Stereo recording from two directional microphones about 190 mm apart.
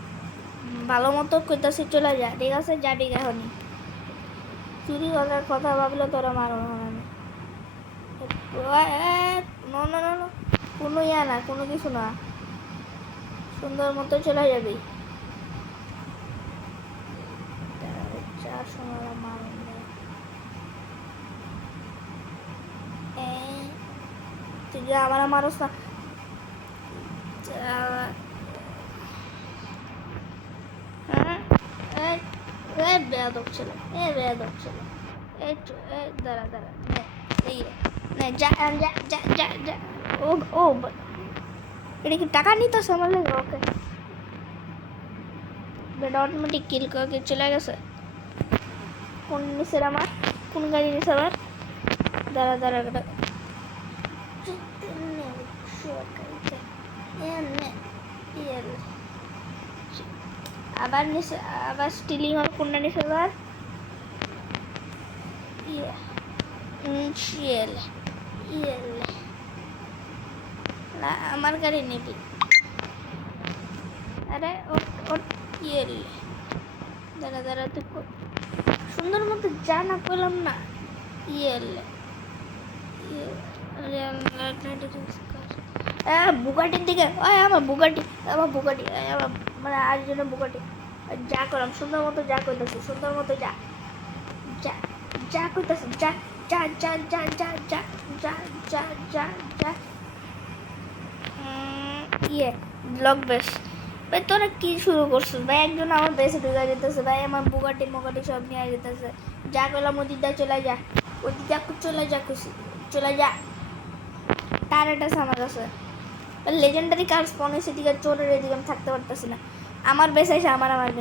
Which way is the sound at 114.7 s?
10° left (ahead or behind).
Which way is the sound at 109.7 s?
15° right (ahead or behind).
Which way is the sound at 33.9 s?
25° left (ahead or behind).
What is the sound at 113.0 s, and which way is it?
A woman's voice, 25° left (ahead or behind).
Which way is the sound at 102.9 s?
10° left (ahead or behind).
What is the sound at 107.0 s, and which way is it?
A woman's voice, 15° left (ahead or behind).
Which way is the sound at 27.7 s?
20° left (ahead or behind).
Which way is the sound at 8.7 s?
30° left (ahead or behind).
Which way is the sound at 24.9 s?
20° left (ahead or behind).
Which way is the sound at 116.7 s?
15° left (ahead or behind).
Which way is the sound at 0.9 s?
10° left (ahead or behind).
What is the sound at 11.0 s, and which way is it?
Speech, 15° left (ahead or behind).